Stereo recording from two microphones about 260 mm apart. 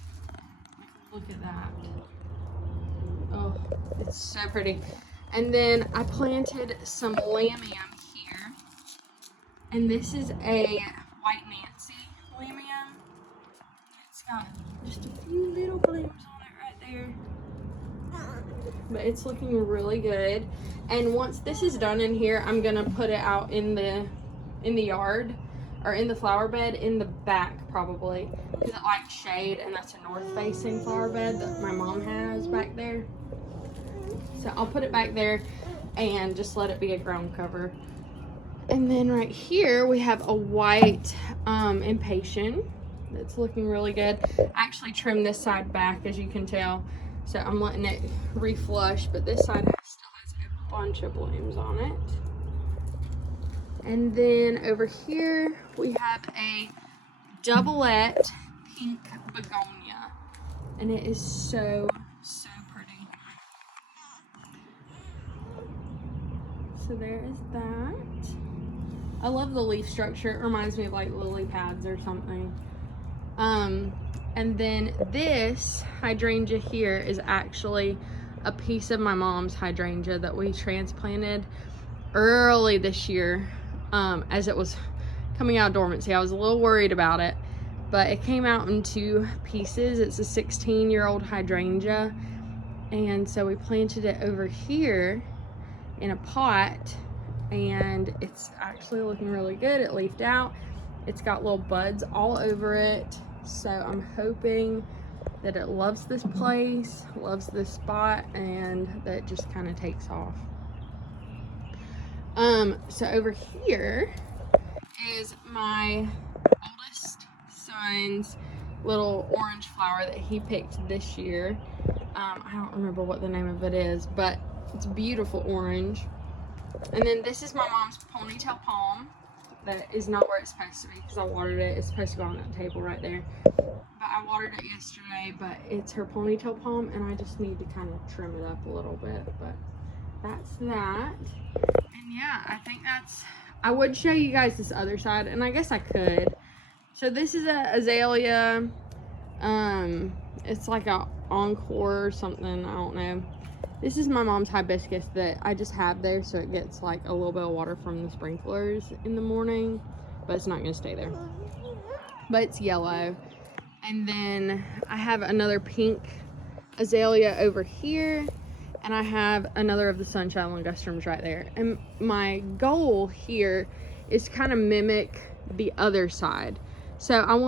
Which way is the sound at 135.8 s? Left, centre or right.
Centre.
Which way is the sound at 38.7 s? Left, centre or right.
Centre.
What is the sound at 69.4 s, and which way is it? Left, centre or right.
A woman's voice, centre.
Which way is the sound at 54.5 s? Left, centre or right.
Centre.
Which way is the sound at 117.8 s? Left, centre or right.
Centre.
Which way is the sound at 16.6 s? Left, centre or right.
Centre.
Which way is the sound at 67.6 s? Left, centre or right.
Centre.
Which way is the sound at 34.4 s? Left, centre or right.
Centre.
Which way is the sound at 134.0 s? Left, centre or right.
Centre.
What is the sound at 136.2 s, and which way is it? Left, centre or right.
A woman's voice, centre.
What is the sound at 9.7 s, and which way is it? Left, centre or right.
A woman's voice, centre.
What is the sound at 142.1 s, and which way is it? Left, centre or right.
A woman's voice, centre.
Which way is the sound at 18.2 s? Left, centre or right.
Centre.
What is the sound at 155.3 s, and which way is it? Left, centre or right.
A woman's voice, centre.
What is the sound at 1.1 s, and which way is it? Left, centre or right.
A woman's voice, centre.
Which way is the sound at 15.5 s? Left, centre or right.
Centre.